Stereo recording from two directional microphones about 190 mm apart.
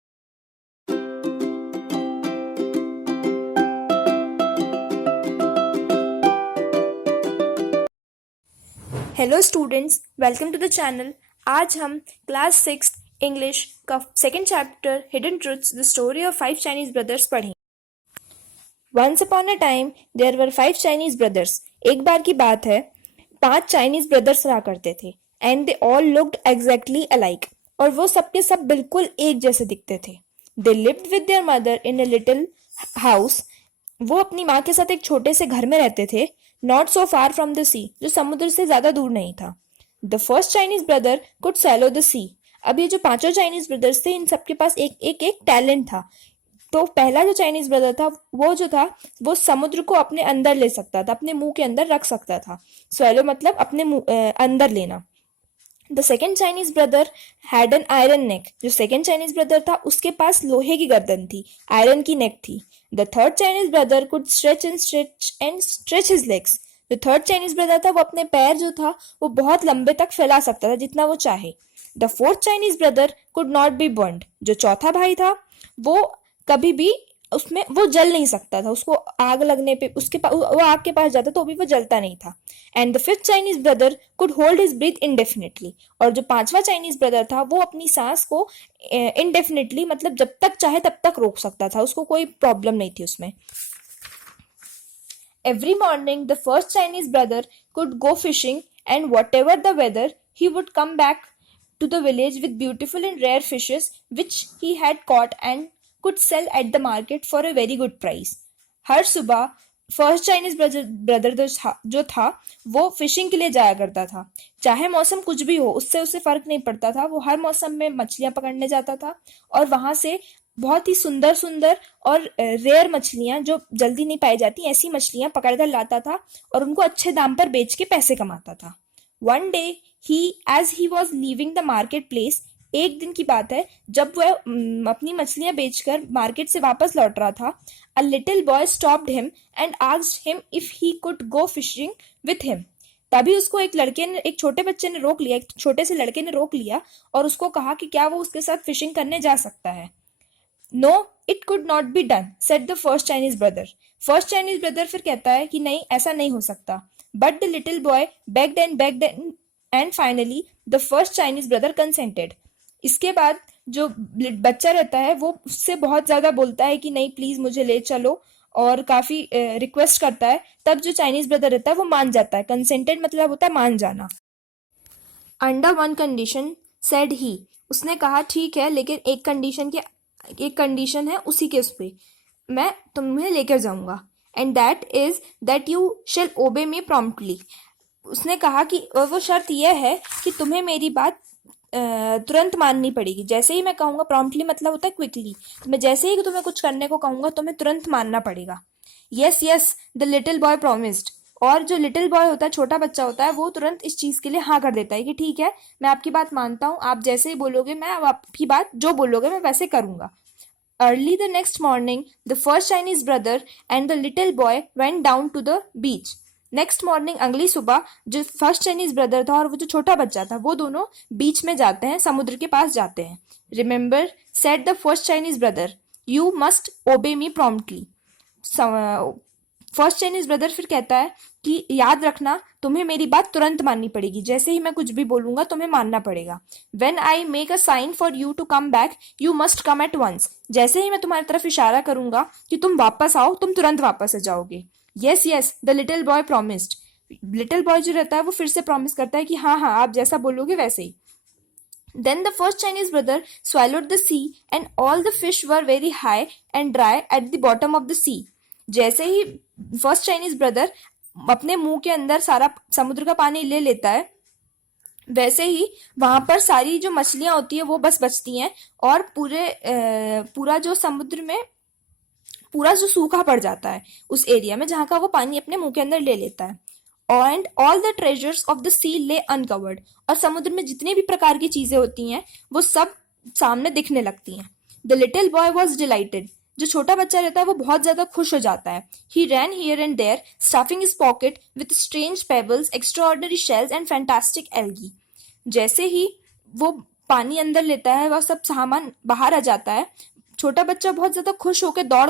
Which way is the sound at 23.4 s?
40° right (ahead or behind).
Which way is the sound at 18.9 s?
30° right (ahead or behind).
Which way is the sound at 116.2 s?
35° right (ahead or behind).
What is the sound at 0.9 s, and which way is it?
Music, 10° right (ahead or behind).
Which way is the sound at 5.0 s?
10° right (ahead or behind).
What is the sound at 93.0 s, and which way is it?
Speech, 30° right (ahead or behind).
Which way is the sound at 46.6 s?
30° right (ahead or behind).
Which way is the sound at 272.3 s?
25° right (ahead or behind).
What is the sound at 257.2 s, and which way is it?
A woman's voice, 25° right (ahead or behind).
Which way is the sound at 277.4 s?
25° right (ahead or behind).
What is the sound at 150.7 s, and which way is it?
A woman's voice, 30° right (ahead or behind).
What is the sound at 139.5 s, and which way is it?
A woman's voice, 35° right (ahead or behind).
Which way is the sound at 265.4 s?
30° right (ahead or behind).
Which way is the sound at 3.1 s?
35° right (ahead or behind).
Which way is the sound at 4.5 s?
35° right (ahead or behind).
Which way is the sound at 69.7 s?
30° right (ahead or behind).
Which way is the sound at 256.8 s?
Centre (ahead or behind).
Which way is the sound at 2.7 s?
15° right (ahead or behind).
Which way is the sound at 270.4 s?
25° right (ahead or behind).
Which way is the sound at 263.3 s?
Centre (ahead or behind).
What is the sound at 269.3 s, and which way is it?
Speech, centre (ahead or behind).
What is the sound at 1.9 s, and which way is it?
Music, 30° right (ahead or behind).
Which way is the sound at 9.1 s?
20° right (ahead or behind).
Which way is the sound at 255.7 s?
25° right (ahead or behind).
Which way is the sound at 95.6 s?
25° right (ahead or behind).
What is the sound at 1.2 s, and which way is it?
Music, 25° right (ahead or behind).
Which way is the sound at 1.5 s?
10° right (ahead or behind).